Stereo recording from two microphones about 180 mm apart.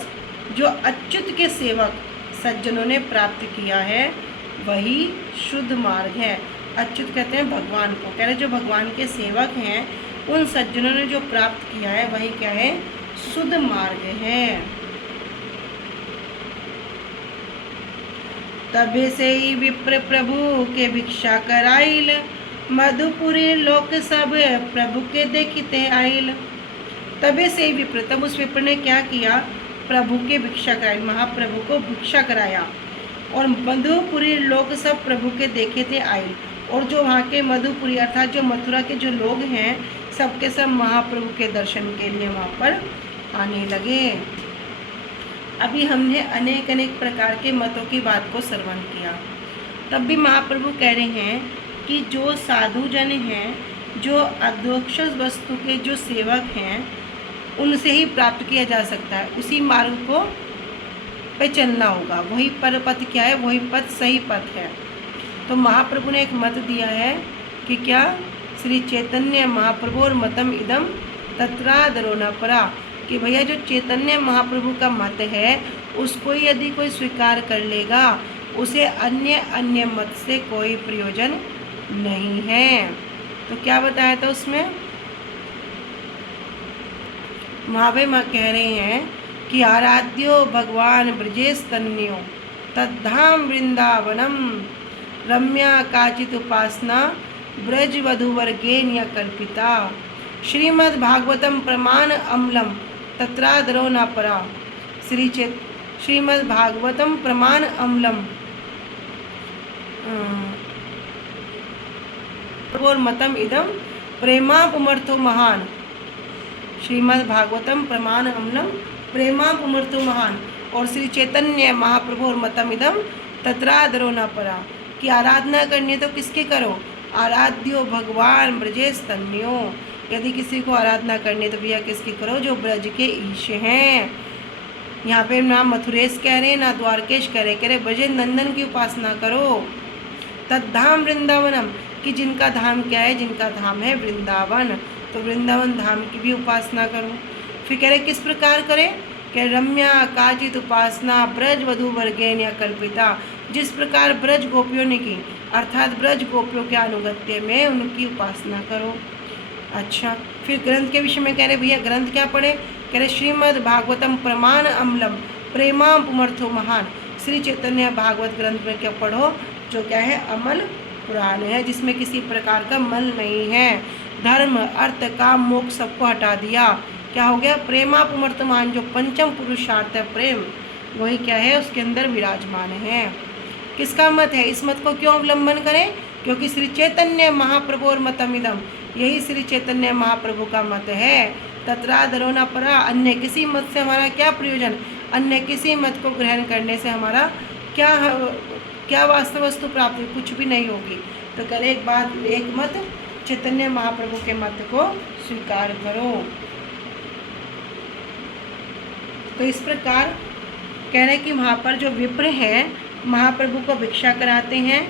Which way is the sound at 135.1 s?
40° left (ahead or behind).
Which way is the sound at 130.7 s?
40° left (ahead or behind).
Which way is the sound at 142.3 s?
40° left (ahead or behind).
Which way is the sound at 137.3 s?
40° left (ahead or behind).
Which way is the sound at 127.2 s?
35° left (ahead or behind).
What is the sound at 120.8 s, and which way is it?
Speech, 40° left (ahead or behind).